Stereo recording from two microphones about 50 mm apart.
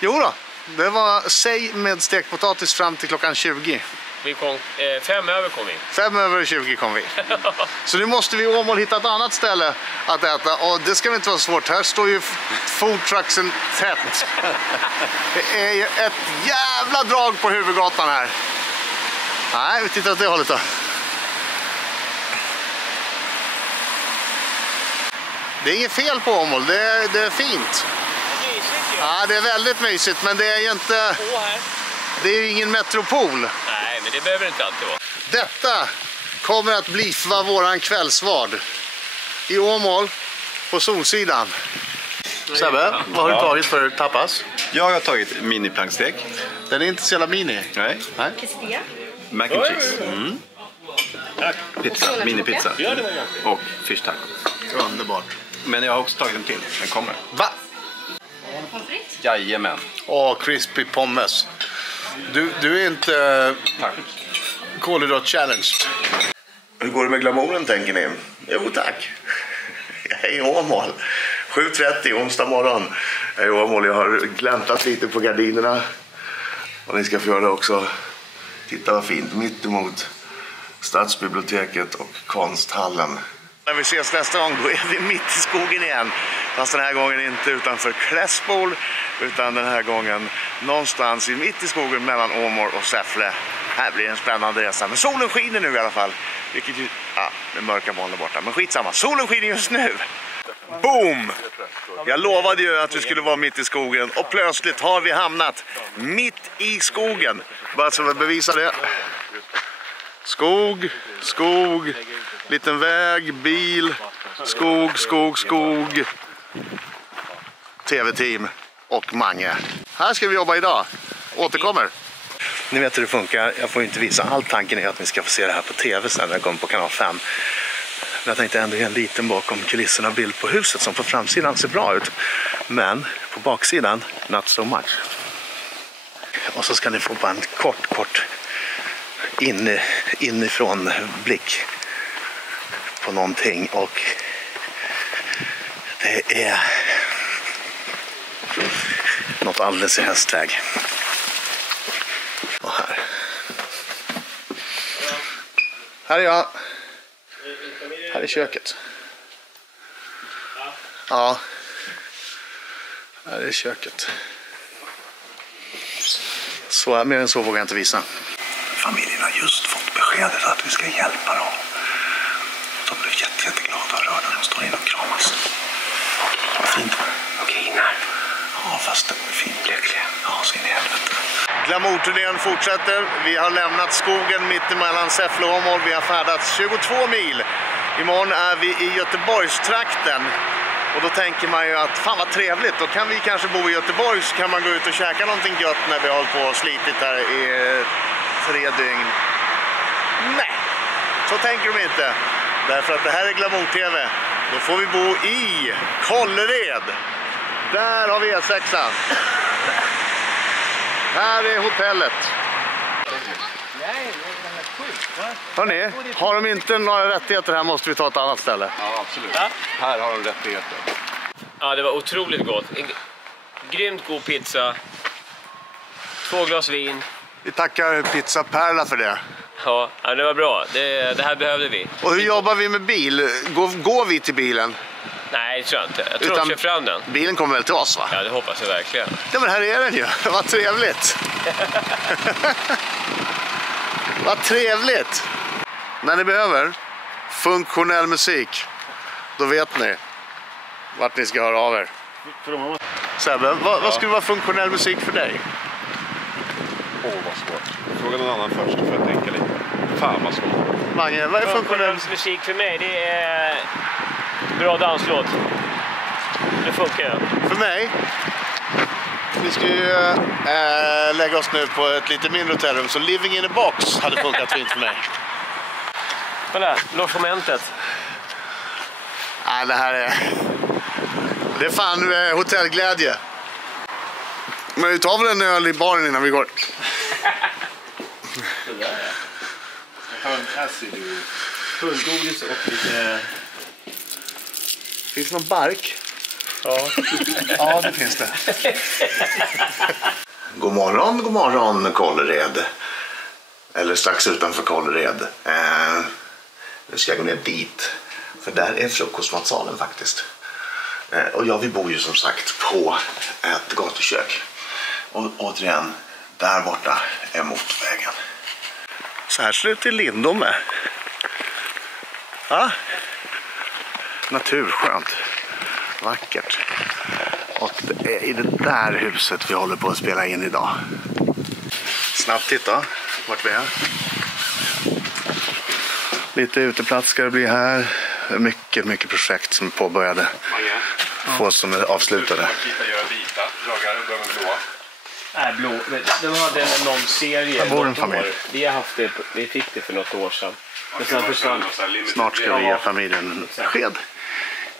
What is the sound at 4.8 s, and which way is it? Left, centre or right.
Speech, centre.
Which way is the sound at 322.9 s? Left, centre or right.
Left.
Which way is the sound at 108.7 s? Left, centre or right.
Left.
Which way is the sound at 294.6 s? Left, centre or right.
Left.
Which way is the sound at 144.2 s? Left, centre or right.
Centre.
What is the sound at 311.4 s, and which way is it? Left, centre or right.
Speech, centre.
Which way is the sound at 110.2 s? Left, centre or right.
Centre.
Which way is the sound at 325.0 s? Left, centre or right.
Left.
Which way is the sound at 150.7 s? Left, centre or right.
Left.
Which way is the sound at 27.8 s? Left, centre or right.
Right.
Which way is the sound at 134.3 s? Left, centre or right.
Right.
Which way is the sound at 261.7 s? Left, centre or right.
Centre.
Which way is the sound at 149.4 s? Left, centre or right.
Centre.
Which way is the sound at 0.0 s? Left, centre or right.
Centre.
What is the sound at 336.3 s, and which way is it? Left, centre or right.
Speech, right.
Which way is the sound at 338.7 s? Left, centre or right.
Centre.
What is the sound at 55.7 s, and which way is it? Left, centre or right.
Speech, left.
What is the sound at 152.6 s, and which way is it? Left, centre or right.
Whispering, centre.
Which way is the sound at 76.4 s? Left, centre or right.
Centre.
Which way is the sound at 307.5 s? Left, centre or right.
Centre.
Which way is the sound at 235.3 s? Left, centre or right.
Centre.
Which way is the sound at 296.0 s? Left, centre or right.
Left.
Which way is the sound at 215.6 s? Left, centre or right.
Right.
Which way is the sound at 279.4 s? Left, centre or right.
Centre.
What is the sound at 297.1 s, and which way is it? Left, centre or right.
Speech, left.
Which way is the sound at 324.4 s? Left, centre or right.
Left.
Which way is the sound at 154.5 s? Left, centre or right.
Centre.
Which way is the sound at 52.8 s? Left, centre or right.
Centre.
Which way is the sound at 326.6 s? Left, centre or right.
Centre.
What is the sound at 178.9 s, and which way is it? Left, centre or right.
Speech, centre.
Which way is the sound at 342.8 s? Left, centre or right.
Centre.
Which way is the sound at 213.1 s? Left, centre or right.
Centre.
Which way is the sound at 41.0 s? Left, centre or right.
Centre.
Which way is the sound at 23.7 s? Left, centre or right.
Left.